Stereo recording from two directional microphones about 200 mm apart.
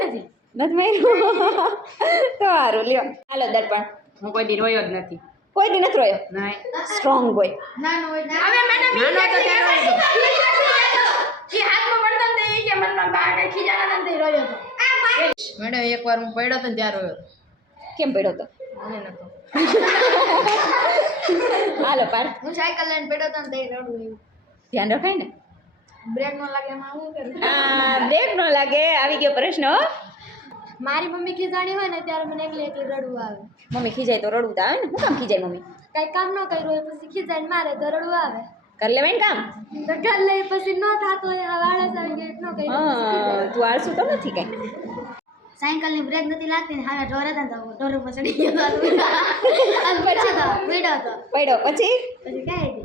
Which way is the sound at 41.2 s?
20° right (ahead or behind).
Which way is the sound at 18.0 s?
15° right (ahead or behind).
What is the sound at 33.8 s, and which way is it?
A woman's voice, 15° right (ahead or behind).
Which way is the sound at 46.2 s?
10° right (ahead or behind).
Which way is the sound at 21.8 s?
15° right (ahead or behind).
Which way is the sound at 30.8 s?
20° right (ahead or behind).